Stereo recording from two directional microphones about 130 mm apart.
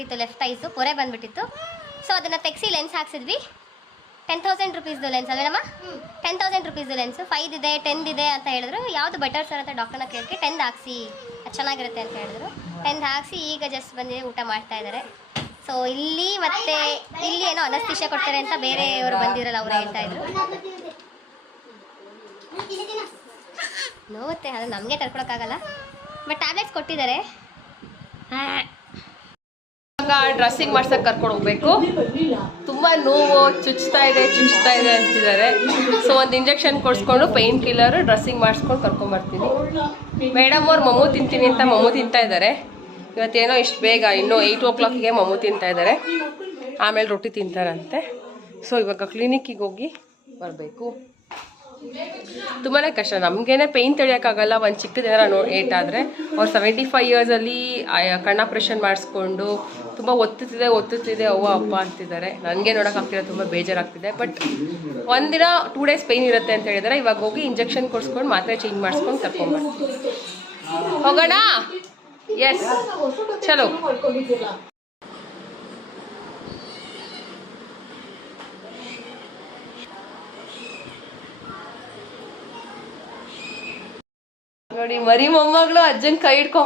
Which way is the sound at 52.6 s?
5° right (ahead or behind).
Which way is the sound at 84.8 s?
15° left (ahead or behind).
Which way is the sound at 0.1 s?
5° right (ahead or behind).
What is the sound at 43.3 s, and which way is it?
A man's voice, 5° right (ahead or behind).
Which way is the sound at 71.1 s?
30° right (ahead or behind).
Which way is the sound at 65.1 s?
10° right (ahead or behind).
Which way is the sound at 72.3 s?
25° right (ahead or behind).